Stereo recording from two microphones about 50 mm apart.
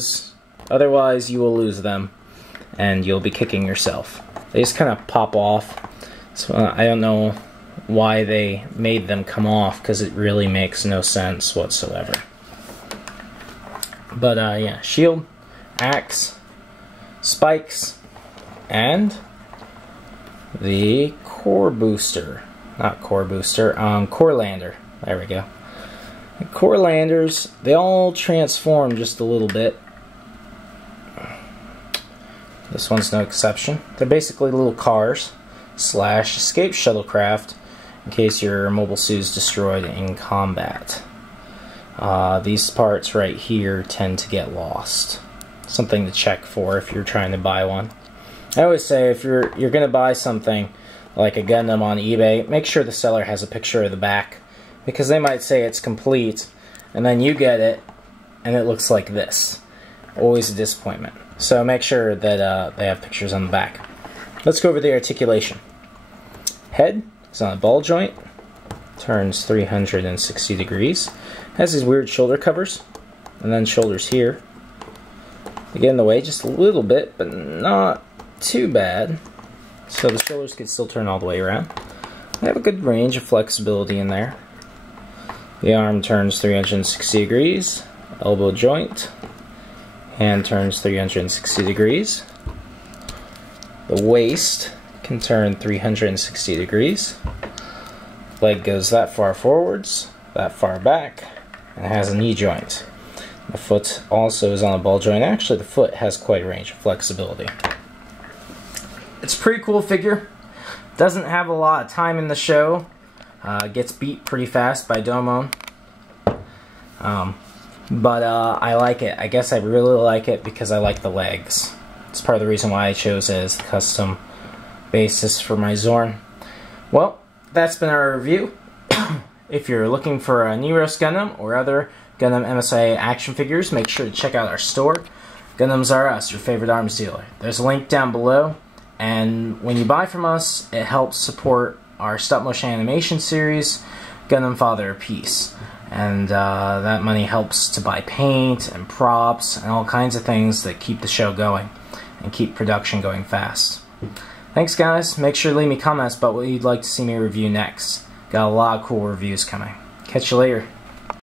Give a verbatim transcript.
Otherwise, you will lose them, and you'll be kicking yourself. They just kind of pop off. So uh, I don't know why they made them come off, because it really makes no sense whatsoever. But uh, yeah, shield, axe, spikes, and the core booster. Not core booster, um, core lander. There we go. The core landers, they all transform just a little bit. This one's no exception. They're basically little cars slash escape shuttlecraft in case your mobile suit is destroyed in combat. Uh, these parts right here tend to get lost. Something to check for if you're trying to buy one. I always say if you're you're gonna buy something like a Gundam on eBay, make sure the seller has a picture of the back, because they might say it's complete and then you get it and it looks like this. Always a disappointment. So make sure that uh, they have pictures on the back. Let's go over the articulation. Head is on a ball joint, turns three hundred sixty degrees, has these weird shoulder covers, and then shoulders here. They get in the way just a little bit, but not too bad. So the shoulders can still turn all the way around. They have a good range of flexibility in there. The arm turns three hundred sixty degrees, elbow joint. Hand turns three hundred sixty degrees. The waist can turn three hundred sixty degrees. Leg goes that far forwards, that far back, and has a knee joint. The foot also is on a ball joint. Actually, the foot has quite a range of flexibility. It's a pretty cool figure. Doesn't have a lot of time in the show. Uh, gets beat pretty fast by Domon. Um, But uh, I like it. I guess I really like it because I like the legs. It's part of the reason why I chose it as the custom basis for my Zorn. Well, that's been our review. If you're looking for a Neros Gundam or other Gundam M S I A action figures, make sure to check out our store, Gundams R Us, your favorite arms dealer. There's a link down below, and when you buy from us, it helps support our stop-motion animation series, Gundam Father of Peace. And uh, that money helps to buy paint and props and all kinds of things that keep the show going and keep production going fast. Thanks guys, make sure to leave me comments about what you'd like to see me review next. Got a lot of cool reviews coming. Catch you later.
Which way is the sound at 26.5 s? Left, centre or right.
Left.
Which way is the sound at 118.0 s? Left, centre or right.
Left.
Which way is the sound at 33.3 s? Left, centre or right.
Centre.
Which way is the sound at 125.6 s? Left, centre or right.
Centre.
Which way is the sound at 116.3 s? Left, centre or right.
Right.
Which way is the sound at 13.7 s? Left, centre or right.
Left.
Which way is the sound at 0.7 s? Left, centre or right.
Left.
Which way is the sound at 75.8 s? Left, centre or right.
Centre.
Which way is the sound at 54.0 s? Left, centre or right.
Centre.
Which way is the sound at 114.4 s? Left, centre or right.
Centre.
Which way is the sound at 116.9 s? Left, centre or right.
Left.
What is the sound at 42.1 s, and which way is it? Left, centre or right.
Speech, left.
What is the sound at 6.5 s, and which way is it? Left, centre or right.
Speech, centre.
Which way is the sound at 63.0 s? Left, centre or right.
Left.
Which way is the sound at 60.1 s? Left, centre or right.
Left.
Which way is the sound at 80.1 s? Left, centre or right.
Left.